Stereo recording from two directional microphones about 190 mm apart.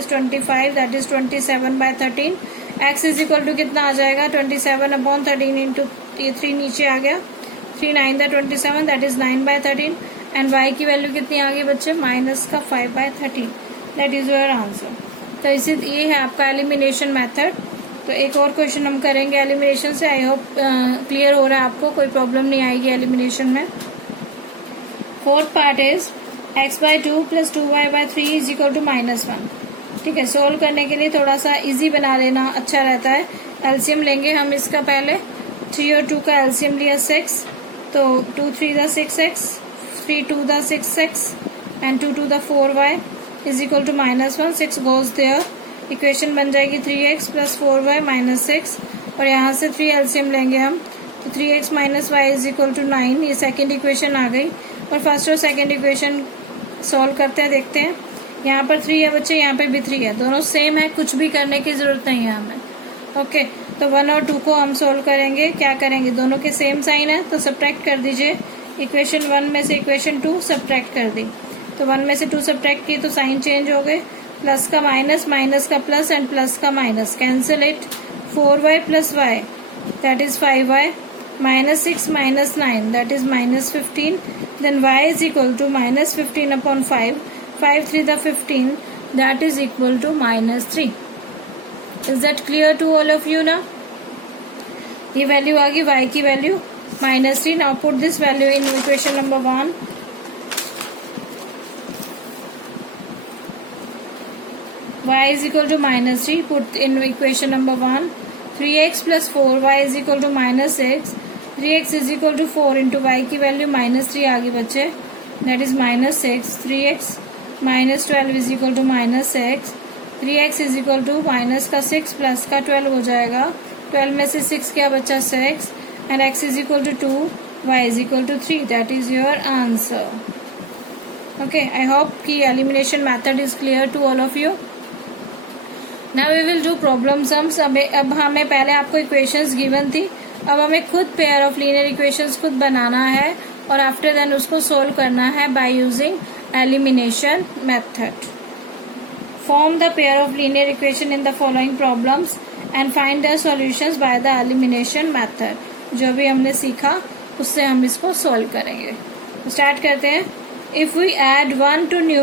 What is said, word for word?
Twenty five that is twenty seven by thirteen. X is equal to कितना आ जाएगा twenty seven upon thirteen into ये three नीचे आ गया, three nine the twenty seven that is nine by thirteen and Y की value कितनी आ गई बच्चे minus का five by thirteen. That is your answer. तो इसी ये है आपका एलिमिनेशन मेथड। तो एक और क्वेश्चन हम करेंगे एलिमिनेशन से। आई होप क्लियर हो रहा है आपको, कोई प्रॉब्लम नहीं आएगी एलिमिनेशन में। Fourth part is x by two plus two Y by three is equal to minus one. ठीक है, सोल्व करने के लिए थोड़ा सा इजी बना लेना अच्छा रहता है। एलसीएम लेंगे हम इसका, पहले थ्री और टू का एलसीएम लिया सिक्स, तो to three the six x, three to the six x and to to the four Y is equal to minus one. Six goes there, equation बन जाएगी three x plus four Y minus six, और यहाँ से three LCM लेंगे हम, तो three x minus Y is equal to nine. ये second equation आ गई। और फर्स्ट और सेकेंड इक्वेशन सॉल्व करते हैं, देखते हैं। यहाँ पर थ्री है बच्चे, यहाँ पे भी थ्री है, दोनों सेम है, कुछ भी करने की जरूरत नहीं है हमें। ओके, तो वन और टू को हम सोल्व करेंगे। क्या करेंगे, दोनों के सेम साइन है तो सब्ट्रैक्ट कर दीजिए। इक्वेशन वन में से इक्वेशन टू सब्ट्रैक्ट कर दी, तो वन में से टू सब्ट्रैक्ट की तो साइन चेंज हो गए। प्लस का माइनस, माइनस का प्लस एंड प्लस का minus, cancel it. Four Y plus Y that is five Y, minus six minus nine that is minus fifteen, then Y is equal to minus fifteen upon five, five three the fifteen that is equal to minus three. Is that clear to all of you ना? ये value आ गई y की value minus three. Now put this value in equation number one. y is equal to minus three, put in equation number one. three x plus four y is equal to minus six. three x is equal to four into y की value minus three आ गई बच्चे, that is minus six. three x minus twelve is equal to minus six. three x is equal to minus का six plus का twelve हो जाएगा, twelve में से six क्या बचा six, and x is equal to two, y is equal to three. That is your answer. Okay, I hope कि elimination method is clear to all of you. Now we will do problem sums. अब अब हमें पहले आपको equations given थी, अब हमें खुद पेयर ऑफ लीनियर इक्वेशंस खुद बनाना है और आफ्टर देन उसको सोल्व करना है by using elimination method. Form the pair of linear equation in the following problems and find the solutions by the elimination method. जो भी हमने सीखा उससे हम इसको सोल्व करेंगे। स्टार्ट करते हैं। If we add one two new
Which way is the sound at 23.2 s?
55° right (ahead or behind).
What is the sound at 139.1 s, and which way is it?
A woman's voice, 50° right (ahead or behind).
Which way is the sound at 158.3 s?
55° right (ahead or behind).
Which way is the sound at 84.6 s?
55° right (ahead or behind).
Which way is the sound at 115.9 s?
50° right (ahead or behind).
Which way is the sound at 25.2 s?
45° right (ahead or behind).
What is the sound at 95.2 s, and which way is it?
A woman's voice, 55° right (ahead or behind).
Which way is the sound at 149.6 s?
45° right (ahead or behind).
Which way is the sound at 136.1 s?
55° right (ahead or behind).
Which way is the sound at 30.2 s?
45° right (ahead or behind).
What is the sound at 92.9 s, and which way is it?
A woman's voice, 55° right (ahead or behind).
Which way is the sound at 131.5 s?
50° right (ahead or behind).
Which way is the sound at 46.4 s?
50° right (ahead or behind).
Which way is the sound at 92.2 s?
55° right (ahead or behind).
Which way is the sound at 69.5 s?
50° right (ahead or behind).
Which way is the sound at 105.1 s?
50° right (ahead or behind).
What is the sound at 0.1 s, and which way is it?
A woman's voice, 50° right (ahead or behind).